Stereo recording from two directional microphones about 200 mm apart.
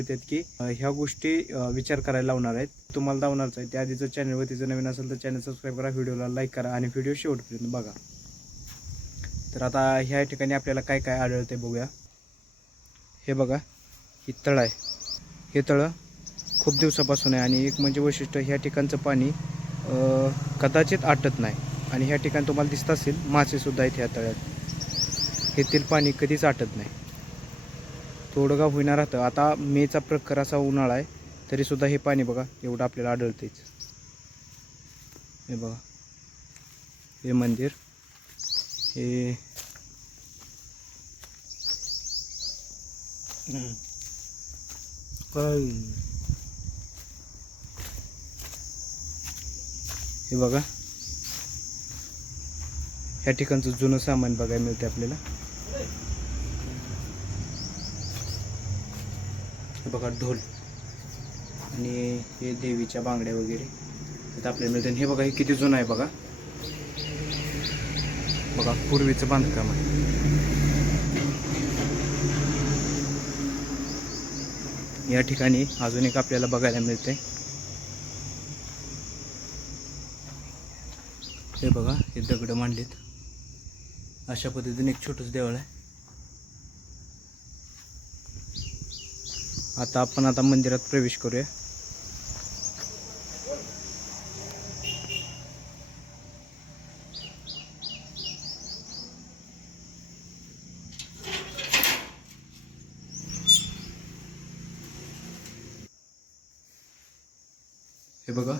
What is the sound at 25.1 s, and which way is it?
Insect, 20° left (ahead or behind).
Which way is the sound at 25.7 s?
Centre (ahead or behind).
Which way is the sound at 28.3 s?
5° right (ahead or behind).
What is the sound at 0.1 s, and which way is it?
Cricket, 5° right (ahead or behind).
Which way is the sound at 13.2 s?
Centre (ahead or behind).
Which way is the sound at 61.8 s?
Centre (ahead or behind).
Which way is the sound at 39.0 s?
10° right (ahead or behind).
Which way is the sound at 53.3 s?
5° right (ahead or behind).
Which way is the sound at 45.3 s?
20° left (ahead or behind).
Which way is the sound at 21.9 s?
Centre (ahead or behind).